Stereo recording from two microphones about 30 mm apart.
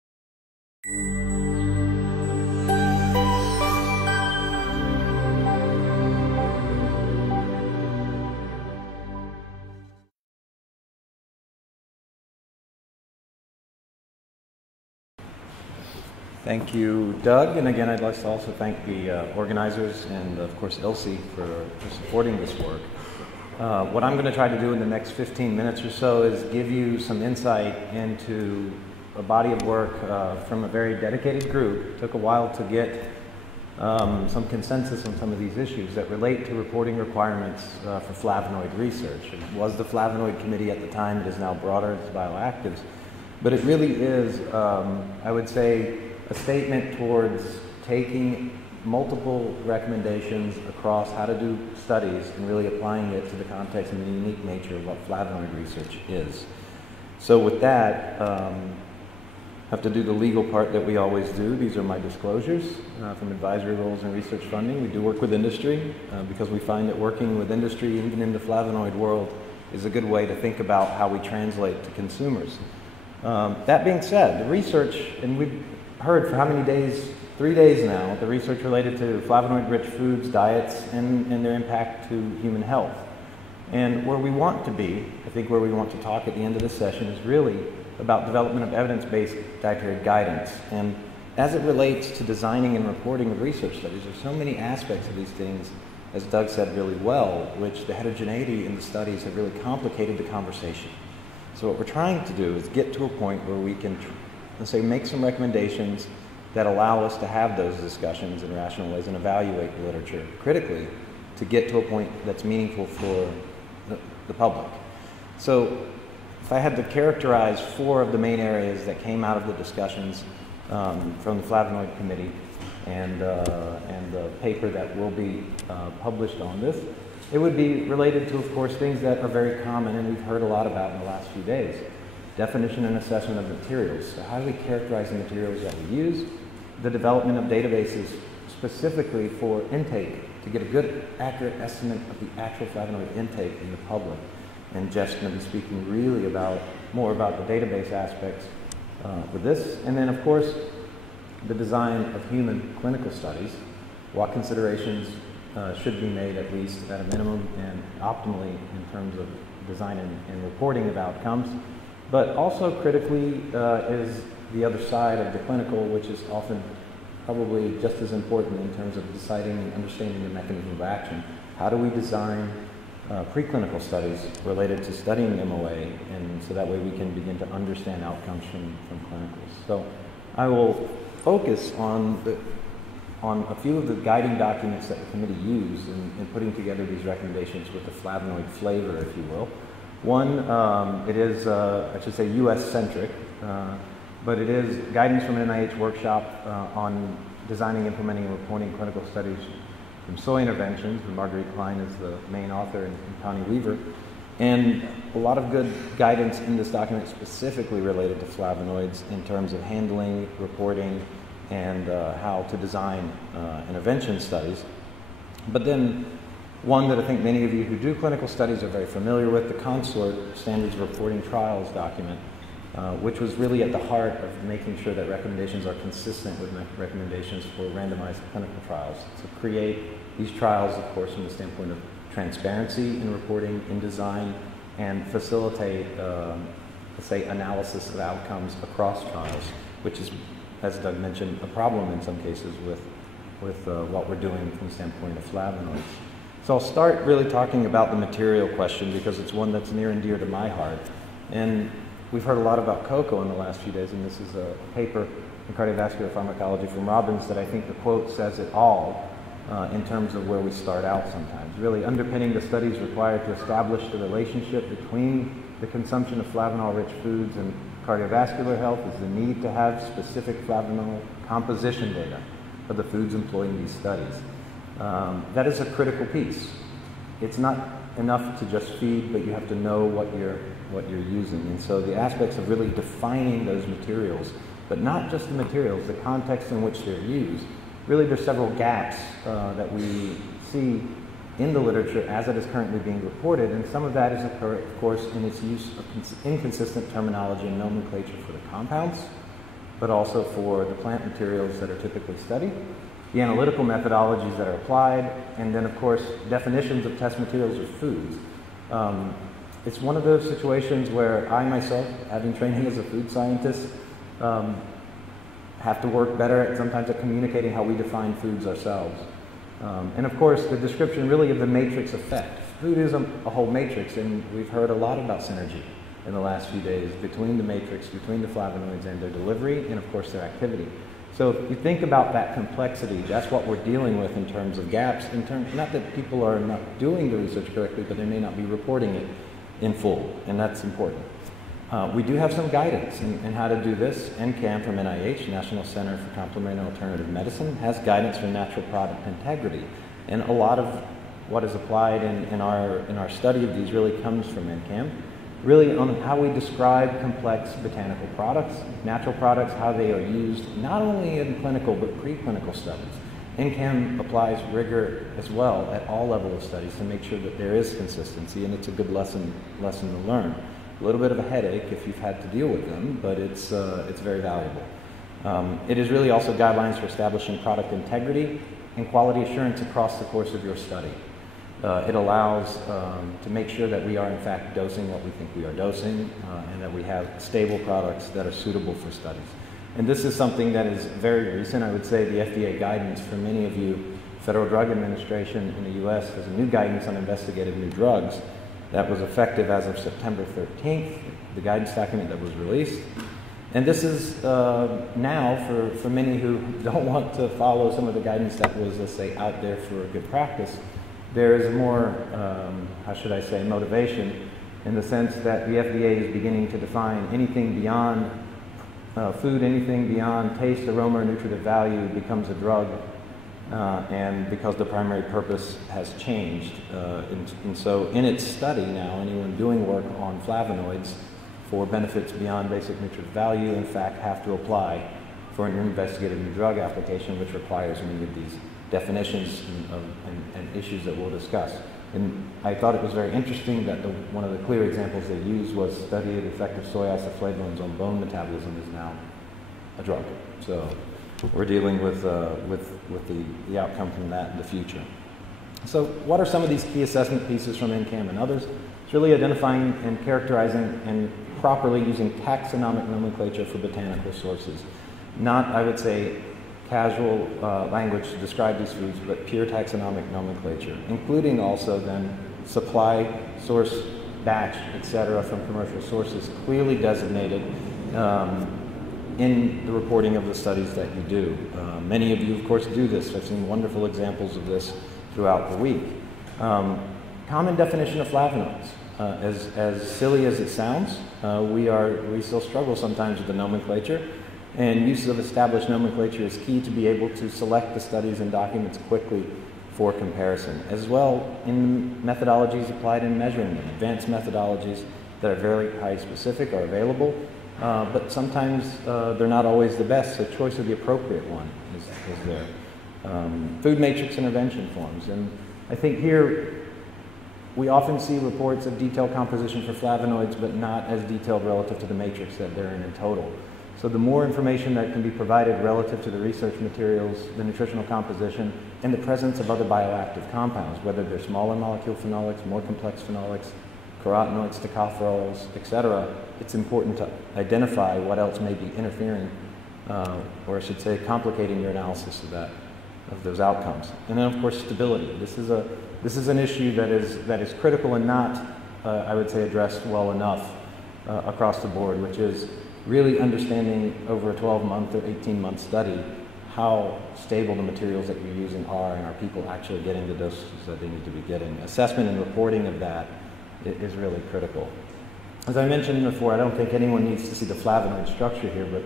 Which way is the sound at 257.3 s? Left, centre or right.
Centre.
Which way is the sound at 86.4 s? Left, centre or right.
Centre.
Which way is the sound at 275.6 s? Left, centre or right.
Centre.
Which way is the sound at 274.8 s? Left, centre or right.
Right.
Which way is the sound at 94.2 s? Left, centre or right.
Right.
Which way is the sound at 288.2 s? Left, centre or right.
Right.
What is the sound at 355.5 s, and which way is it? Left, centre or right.
A man's voice, right.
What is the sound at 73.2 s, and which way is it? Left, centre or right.
A man's voice, centre.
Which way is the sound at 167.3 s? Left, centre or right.
Right.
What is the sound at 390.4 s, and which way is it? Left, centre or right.
A man's voice, right.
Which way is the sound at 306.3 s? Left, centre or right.
Right.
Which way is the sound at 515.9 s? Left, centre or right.
Centre.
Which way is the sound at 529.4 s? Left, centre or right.
Right.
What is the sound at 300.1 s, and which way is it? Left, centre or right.
A man's voice, right.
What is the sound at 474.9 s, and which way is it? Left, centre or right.
A man's voice, right.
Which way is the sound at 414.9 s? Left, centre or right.
Right.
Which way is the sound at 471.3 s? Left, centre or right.
Centre.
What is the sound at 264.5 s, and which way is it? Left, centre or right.
Speech, right.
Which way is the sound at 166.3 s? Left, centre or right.
Centre.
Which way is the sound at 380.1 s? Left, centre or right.
Right.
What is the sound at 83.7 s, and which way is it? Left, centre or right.
A man's voice, centre.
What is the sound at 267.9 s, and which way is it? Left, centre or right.
A man's voice, right.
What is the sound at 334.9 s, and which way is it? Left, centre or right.
A man's voice, centre.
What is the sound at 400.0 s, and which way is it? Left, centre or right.
A man's voice, centre.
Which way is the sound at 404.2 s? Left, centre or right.
Centre.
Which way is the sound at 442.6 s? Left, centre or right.
Centre.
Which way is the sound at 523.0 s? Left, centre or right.
Right.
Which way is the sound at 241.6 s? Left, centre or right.
Right.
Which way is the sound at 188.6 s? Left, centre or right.
Right.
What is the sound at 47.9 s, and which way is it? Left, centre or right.
A man's voice, centre.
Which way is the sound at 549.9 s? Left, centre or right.
Right.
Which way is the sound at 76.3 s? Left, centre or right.
Right.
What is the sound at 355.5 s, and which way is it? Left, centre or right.
A man's voice, right.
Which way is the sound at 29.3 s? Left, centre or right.
Right.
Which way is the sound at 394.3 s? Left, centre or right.
Right.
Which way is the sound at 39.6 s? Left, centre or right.
Right.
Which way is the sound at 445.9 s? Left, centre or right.
Right.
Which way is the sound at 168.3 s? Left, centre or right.
Right.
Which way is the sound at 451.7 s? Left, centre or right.
Centre.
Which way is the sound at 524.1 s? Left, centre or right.
Centre.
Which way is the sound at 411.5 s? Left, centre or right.
Centre.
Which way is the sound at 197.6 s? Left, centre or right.
Right.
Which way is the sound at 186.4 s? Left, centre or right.
Right.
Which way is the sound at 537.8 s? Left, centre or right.
Centre.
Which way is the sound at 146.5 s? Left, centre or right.
Centre.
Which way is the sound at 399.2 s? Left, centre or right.
Right.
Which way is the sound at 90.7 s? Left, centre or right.
Centre.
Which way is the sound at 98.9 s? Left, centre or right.
Right.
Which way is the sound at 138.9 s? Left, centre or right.
Centre.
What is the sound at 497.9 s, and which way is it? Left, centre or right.
A man's voice, centre.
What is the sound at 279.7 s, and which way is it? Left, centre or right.
A man's voice, centre.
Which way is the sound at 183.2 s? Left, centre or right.
Centre.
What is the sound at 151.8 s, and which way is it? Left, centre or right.
Speech, right.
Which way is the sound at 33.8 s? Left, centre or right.
Right.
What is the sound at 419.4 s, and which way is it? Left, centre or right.
A man's voice, right.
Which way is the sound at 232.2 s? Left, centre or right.
Centre.